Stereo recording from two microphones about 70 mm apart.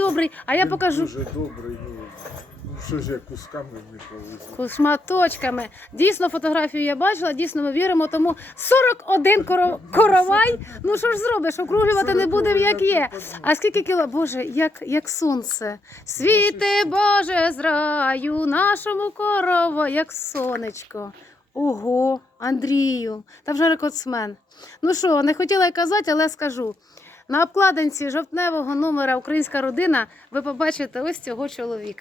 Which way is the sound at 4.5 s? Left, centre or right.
Left.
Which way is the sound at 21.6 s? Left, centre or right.
Left.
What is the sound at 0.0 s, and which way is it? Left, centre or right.
Speech, left.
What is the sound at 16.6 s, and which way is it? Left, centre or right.
A woman's voice, centre.